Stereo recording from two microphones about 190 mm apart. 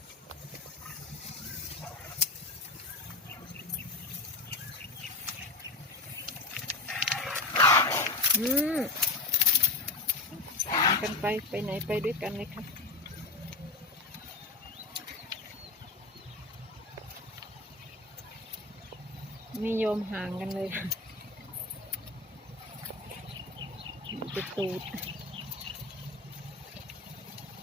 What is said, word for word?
อืมกันไปไปไหนไปด้วยกันเลยค่ะไม่ยอมห่างกันเลยจะตูด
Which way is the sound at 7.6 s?
15° left (ahead or behind).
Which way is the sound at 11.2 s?
10° right (ahead or behind).